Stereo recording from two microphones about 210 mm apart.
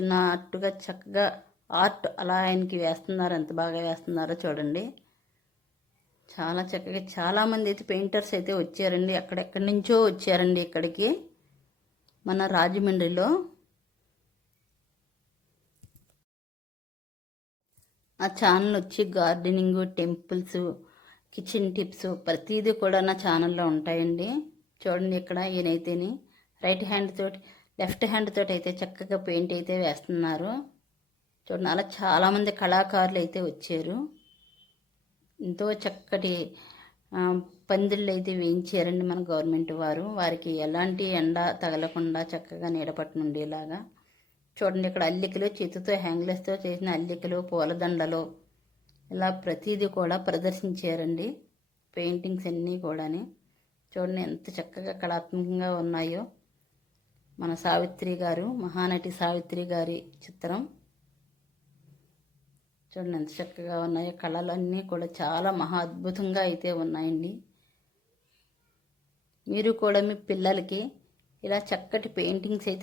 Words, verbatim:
ఉన్నట్టుగా చక్కగా ఆర్ట్ అలా ఆయనకి వేస్తున్నారు. ఎంత బాగా వేస్తున్నారో చూడండి. చాలా చక్కగా చాలామంది అయితే పెయింటర్స్ అయితే వచ్చారండి. అక్కడెక్కడి నుంచో వచ్చారండి ఇక్కడికి మన రాజమండ్రిలో. ఆ ఛానల్ వచ్చి గార్డెనింగ్, టెంపుల్స్, కిచెన్ టిప్స్ ప్రతిదీ కూడా నా ఛానల్లో ఉంటాయండి. చూడండి ఇక్కడ ఈయనైతేని రైట్ హ్యాండ్ తోటి లెఫ్ట్ హ్యాండ్ తోటి అయితే చక్కగా పెయింట్ అయితే వేస్తున్నారు. చూడండి అలా చాలామంది కళాకారులు అయితే వచ్చారు. ఎంతో చక్కటి పందిళ్ళు అయితే వేయించారండి మన గవర్నమెంట్ వారు. వారికి ఎలాంటి ఎండ తగలకుండా చక్కగా నీడపట్టున ఉండేలాగా. చూడండి ఇక్కడ అల్లికలు, చేతితో హ్యాంగ్లెస్తో చేసిన అల్లికలు, పూలదండలు ఇలా ప్రతిదీ కూడా ప్రదర్శించారండి. పెయింటింగ్స్ అన్నీ కూడాని చూడండి ఎంత చక్కగా కళాత్మకంగా ఉన్నాయో. మన సావిత్రి గారు, మహానటి సావిత్రి గారి చిత్రం చూడండి ఎంత చక్కగా ఉన్నాయో. కళలన్నీ కూడా చాలా మహా అద్భుతంగా అయితే ఉన్నాయండి. మీరు కూడా మీ పిల్లలకి ఇలా చక్కటి పెయింటింగ్స్ అయితే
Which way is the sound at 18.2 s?
20° left (ahead or behind).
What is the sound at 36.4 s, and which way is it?
A woman's voice, 20° left (ahead or behind).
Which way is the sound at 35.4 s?
20° left (ahead or behind).